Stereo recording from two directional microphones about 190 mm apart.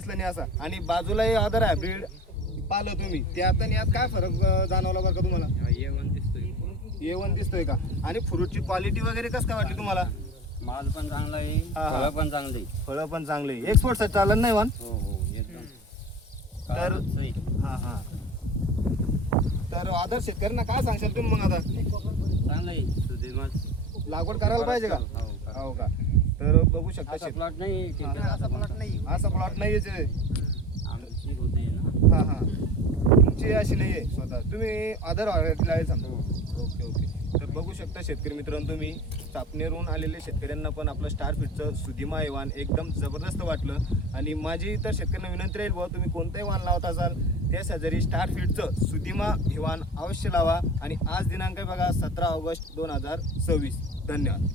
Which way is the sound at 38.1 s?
10° right (ahead or behind).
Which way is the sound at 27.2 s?
20° left (ahead or behind).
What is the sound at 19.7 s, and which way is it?
Speech, 30° right (ahead or behind).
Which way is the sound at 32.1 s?
10° right (ahead or behind).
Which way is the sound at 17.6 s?
5° right (ahead or behind).